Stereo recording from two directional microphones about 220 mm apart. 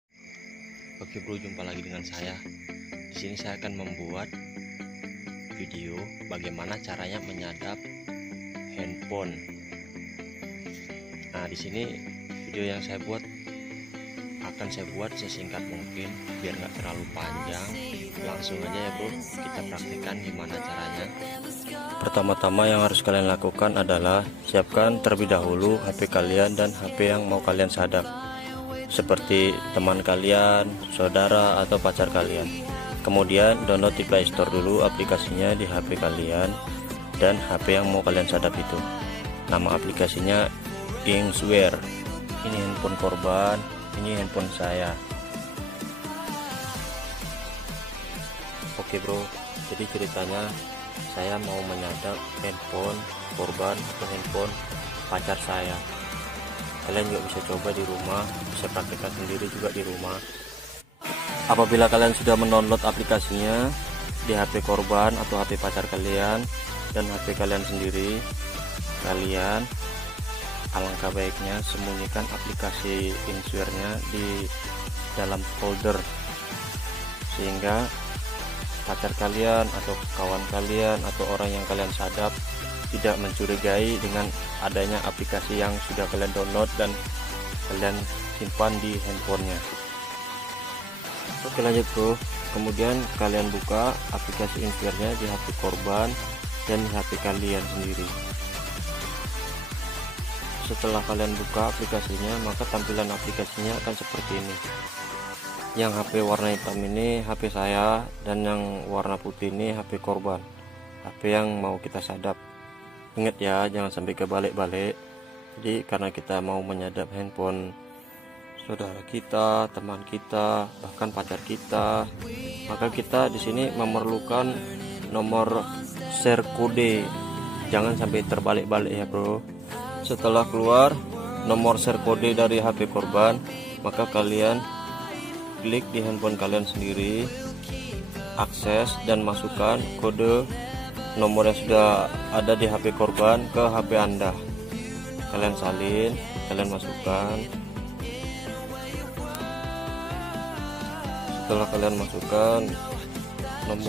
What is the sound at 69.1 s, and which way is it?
Speech, 5° right (ahead or behind).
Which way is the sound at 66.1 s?
5° right (ahead or behind).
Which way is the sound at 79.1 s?
Centre (ahead or behind).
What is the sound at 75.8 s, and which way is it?
Speech, centre (ahead or behind).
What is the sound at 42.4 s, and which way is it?
Music, centre (ahead or behind).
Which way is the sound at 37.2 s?
35° left (ahead or behind).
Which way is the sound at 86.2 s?
Centre (ahead or behind).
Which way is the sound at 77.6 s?
Centre (ahead or behind).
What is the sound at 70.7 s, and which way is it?
Speech, centre (ahead or behind).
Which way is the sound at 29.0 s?
35° left (ahead or behind).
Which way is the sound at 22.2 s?
35° left (ahead or behind).